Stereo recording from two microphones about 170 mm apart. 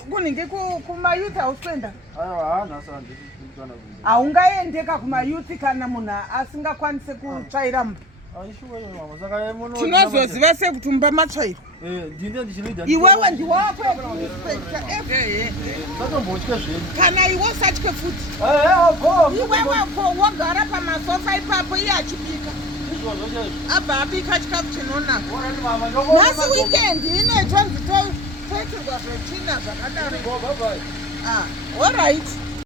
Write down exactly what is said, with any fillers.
Kuningi kuma youth ausenda. Aiwa nasa ndikutana kunje. Aungaendeka kuma youth kana munhu asingakwanise kutsvaira mba. Aishuwe mama saka muno. Tinozoziva sekutumba matsvairo. Eh ndine ndichilida. Iwewe ndiwako inspector F. Eh eh. Satombotywe zvini. Kana iwe satye futi. Eh eh go. Iwewe ko wagara pamasofa ipapo iye achibika. Abba abika chikafu chinonaka. Nasi weekend ine tonzi to Take it was a China, but I don't know. Ah, all right.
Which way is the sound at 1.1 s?
20° right (ahead or behind).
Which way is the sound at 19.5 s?
30° right (ahead or behind).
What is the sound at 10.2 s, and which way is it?
A man's voice, 40° right (ahead or behind).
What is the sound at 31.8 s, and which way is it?
Speech, 30° right (ahead or behind).